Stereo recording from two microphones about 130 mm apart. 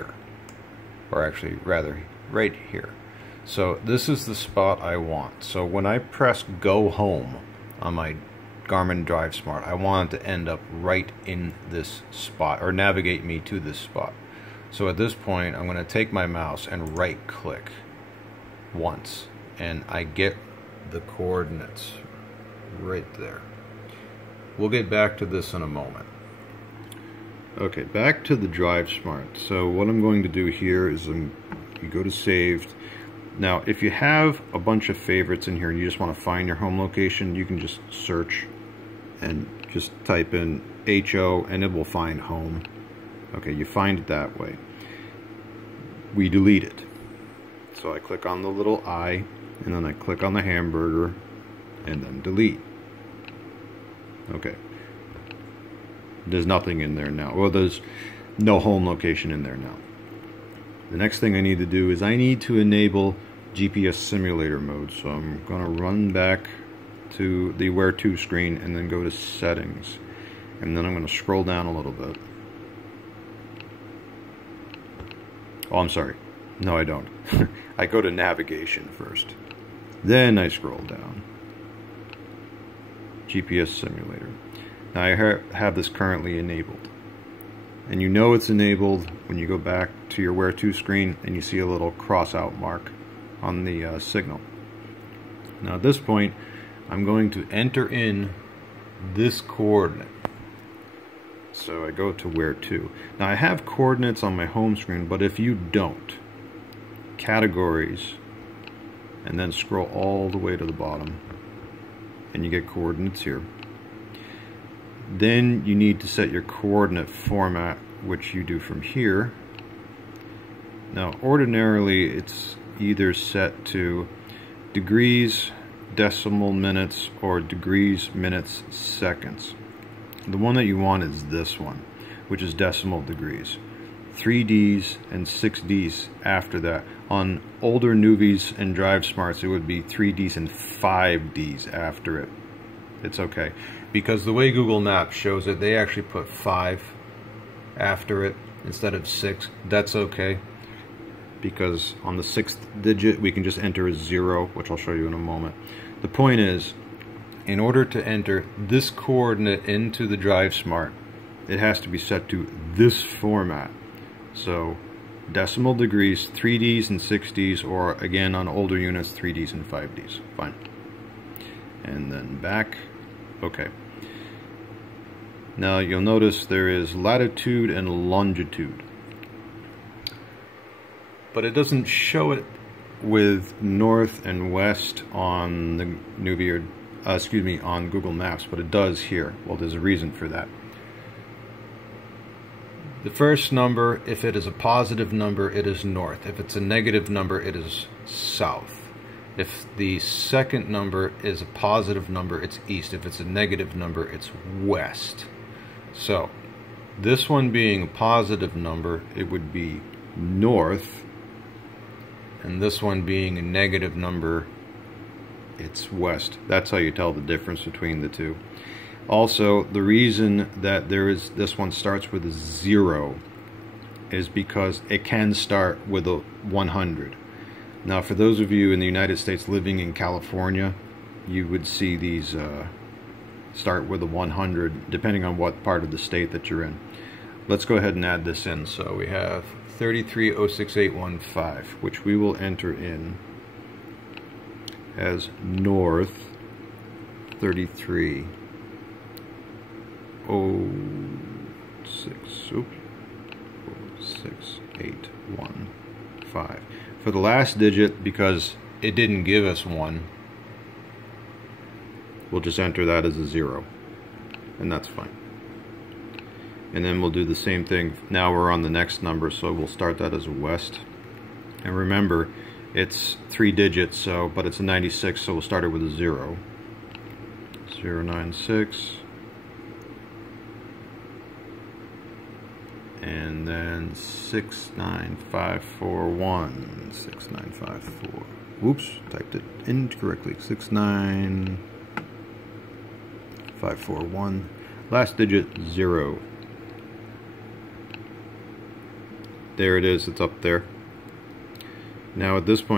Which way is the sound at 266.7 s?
10° right (ahead or behind).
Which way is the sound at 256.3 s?
10° right (ahead or behind).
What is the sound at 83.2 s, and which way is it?
Speech, 15° right (ahead or behind).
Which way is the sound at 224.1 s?
10° right (ahead or behind).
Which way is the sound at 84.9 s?
10° right (ahead or behind).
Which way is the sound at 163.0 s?
15° right (ahead or behind).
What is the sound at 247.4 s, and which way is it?
Speech, 10° right (ahead or behind).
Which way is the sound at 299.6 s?
10° right (ahead or behind).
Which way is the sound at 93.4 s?
15° right (ahead or behind).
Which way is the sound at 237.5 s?
10° right (ahead or behind).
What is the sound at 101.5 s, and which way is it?
Speech, 20° right (ahead or behind).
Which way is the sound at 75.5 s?
15° right (ahead or behind).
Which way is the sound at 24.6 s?
5° left (ahead or behind).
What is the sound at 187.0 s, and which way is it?
Speech, 15° right (ahead or behind).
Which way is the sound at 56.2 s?
15° right (ahead or behind).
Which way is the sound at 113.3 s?
5° right (ahead or behind).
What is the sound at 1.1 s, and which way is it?
Speech, centre (ahead or behind).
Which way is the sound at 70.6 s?
15° right (ahead or behind).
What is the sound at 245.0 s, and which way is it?
Speech, 15° right (ahead or behind).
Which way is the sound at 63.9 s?
20° right (ahead or behind).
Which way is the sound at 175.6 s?
10° right (ahead or behind).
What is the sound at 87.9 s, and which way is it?
Speech, 15° right (ahead or behind).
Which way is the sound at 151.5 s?
10° right (ahead or behind).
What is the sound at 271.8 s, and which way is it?
Speech, 10° right (ahead or behind).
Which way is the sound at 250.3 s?
10° right (ahead or behind).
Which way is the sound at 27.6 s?
5° right (ahead or behind).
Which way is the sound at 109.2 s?
15° right (ahead or behind).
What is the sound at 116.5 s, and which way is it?
Speech, 10° right (ahead or behind).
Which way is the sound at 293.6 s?
20° right (ahead or behind).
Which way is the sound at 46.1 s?
10° right (ahead or behind).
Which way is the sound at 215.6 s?
10° right (ahead or behind).